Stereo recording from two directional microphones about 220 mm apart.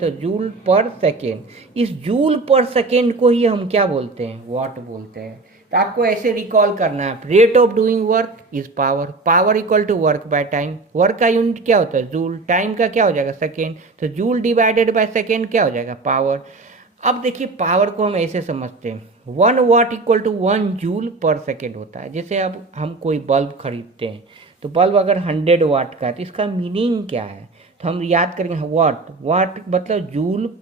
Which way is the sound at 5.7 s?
40° right (ahead or behind).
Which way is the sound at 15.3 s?
35° right (ahead or behind).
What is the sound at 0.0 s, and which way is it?
Speech, 30° right (ahead or behind).